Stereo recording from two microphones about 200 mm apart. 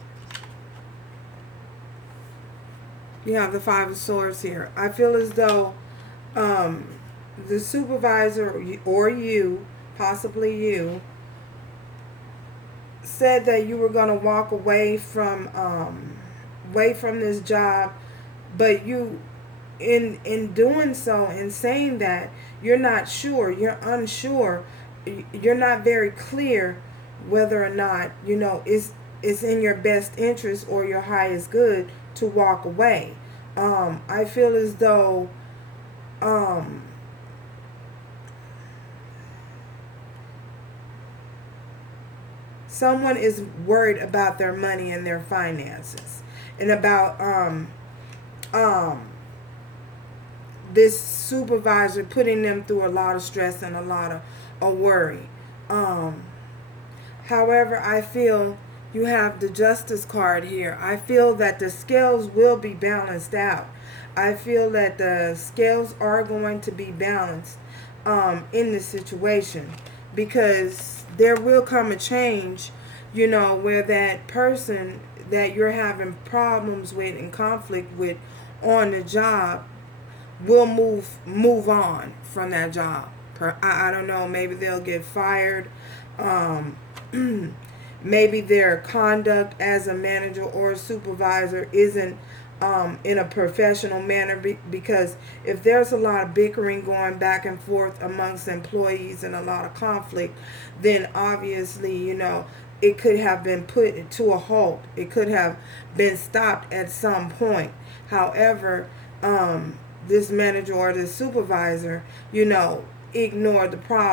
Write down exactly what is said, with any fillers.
You have the Five of Swords here. I feel as though um, the supervisor or you, possibly you, said that you were going to walk away from um, away from this job, but you, in in doing so, in saying that, you're not sure, you're unsure, you're not very clear whether or not, you know, it's, it's in your best interest or your highest good to walk away. Um, I feel as though um, someone is worried about their money and their finances, and about um, um, this supervisor putting them through a lot of stress and a lot of a worry. Um, however, I feel you have the Justice card here. I feel that the scales will be balanced out. I feel that the scales are going to be balanced um, in this situation, because there will come a change, you know, where that person that you're having problems with and conflict with on the job will move move on from that job. I, I don't know, maybe they'll get fired. Um, maybe their conduct as a manager or a supervisor isn't um, in a professional manner, be, because if there's a lot of bickering going back and forth amongst employees and a lot of conflict, then obviously, you know, it could have been put to a halt. It could have been stopped at some point. However, um, this manager or this supervisor, you know, ignored the problem.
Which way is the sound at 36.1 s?
50° left (ahead or behind).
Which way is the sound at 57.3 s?
55° left (ahead or behind).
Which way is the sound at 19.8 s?
50° left (ahead or behind).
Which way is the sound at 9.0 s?
55° left (ahead or behind).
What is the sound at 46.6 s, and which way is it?
Speech, 55° left (ahead or behind).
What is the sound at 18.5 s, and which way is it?
Speech, 50° left (ahead or behind).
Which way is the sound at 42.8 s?
55° left (ahead or behind).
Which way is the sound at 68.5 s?
50° left (ahead or behind).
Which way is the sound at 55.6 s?
55° left (ahead or behind).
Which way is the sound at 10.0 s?
55° left (ahead or behind).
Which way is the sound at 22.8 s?
55° left (ahead or behind).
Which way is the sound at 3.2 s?
55° left (ahead or behind).